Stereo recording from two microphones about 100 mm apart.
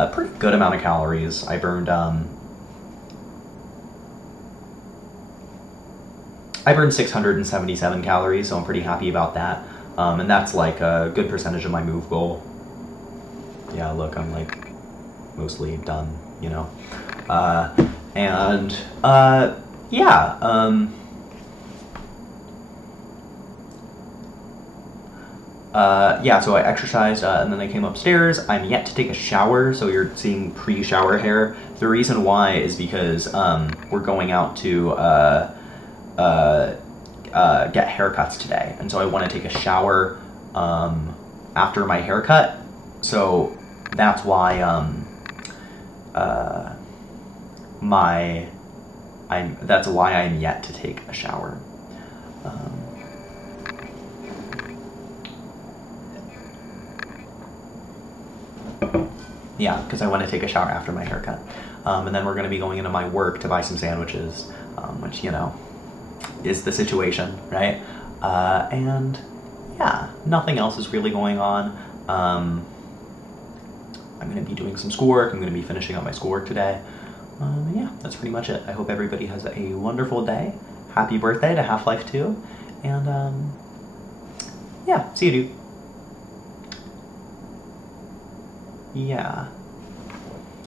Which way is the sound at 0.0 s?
10° left (ahead or behind).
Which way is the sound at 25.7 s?
15° left (ahead or behind).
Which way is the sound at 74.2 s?
15° left (ahead or behind).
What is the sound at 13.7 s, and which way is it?
Speech, 15° left (ahead or behind).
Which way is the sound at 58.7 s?
10° left (ahead or behind).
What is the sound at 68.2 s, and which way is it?
Speech, 15° left (ahead or behind).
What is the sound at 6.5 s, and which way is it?
Speech, 10° left (ahead or behind).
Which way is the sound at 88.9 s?
15° left (ahead or behind).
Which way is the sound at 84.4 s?
15° left (ahead or behind).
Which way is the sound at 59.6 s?
15° left (ahead or behind).